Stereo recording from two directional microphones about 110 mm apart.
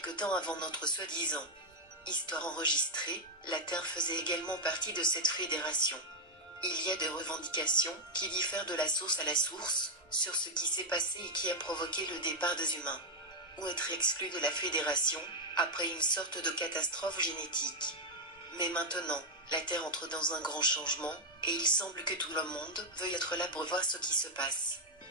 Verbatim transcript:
Quelque temps avant notre soi-disant histoire enregistrée, la Terre faisait également partie de cette fédération. Il y a des revendications qui diffèrent de la source à la source, sur ce qui s'est passé et qui a provoqué le départ des humains. Ou être exclus de la fédération, après une sorte de catastrophe génétique. Mais maintenant, la Terre entre dans un grand changement, et il semble que tout le monde veuille être là pour voir ce qui se passe.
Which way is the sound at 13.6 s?
45° left (ahead or behind).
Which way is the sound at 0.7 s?
40° left (ahead or behind).